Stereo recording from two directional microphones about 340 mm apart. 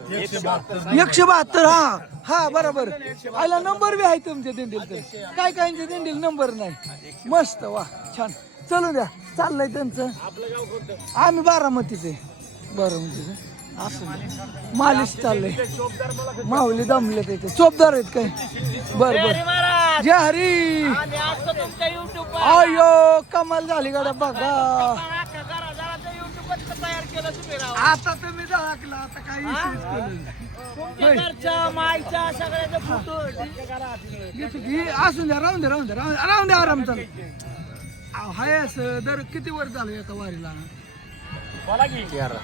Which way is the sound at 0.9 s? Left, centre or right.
Centre.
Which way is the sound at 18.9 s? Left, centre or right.
Centre.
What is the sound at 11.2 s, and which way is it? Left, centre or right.
A man's voice, centre.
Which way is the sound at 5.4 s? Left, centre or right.
Centre.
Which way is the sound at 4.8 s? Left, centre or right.
Centre.